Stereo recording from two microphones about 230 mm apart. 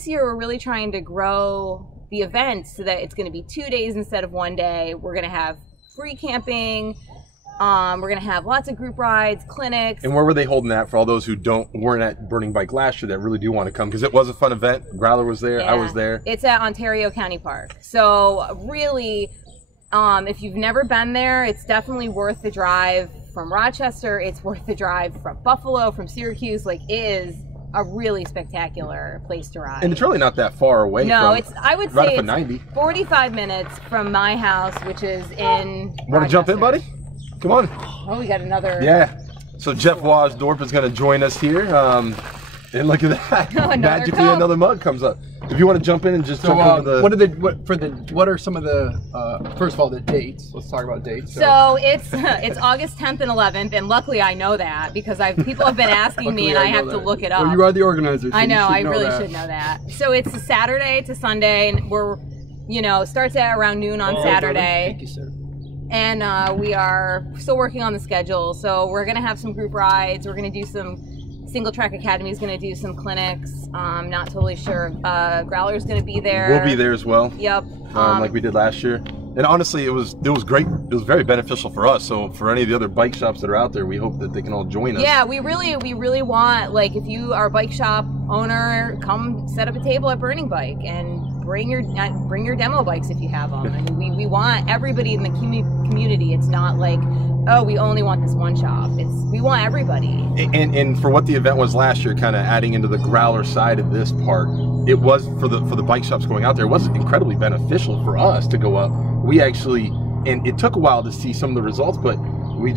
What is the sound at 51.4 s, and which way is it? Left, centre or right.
Speech, right.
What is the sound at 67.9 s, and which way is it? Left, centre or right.
Speech, right.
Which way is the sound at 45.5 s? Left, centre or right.
Centre.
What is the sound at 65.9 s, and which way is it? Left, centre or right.
Speech, right.